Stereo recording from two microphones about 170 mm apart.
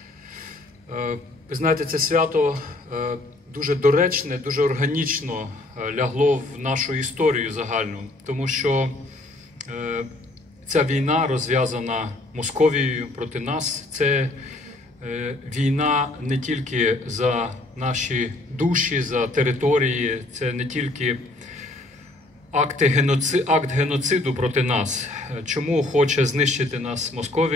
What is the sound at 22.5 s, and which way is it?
Speech, 45° right (ahead or behind).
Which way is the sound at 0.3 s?
50° right (ahead or behind).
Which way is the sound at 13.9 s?
45° right (ahead or behind).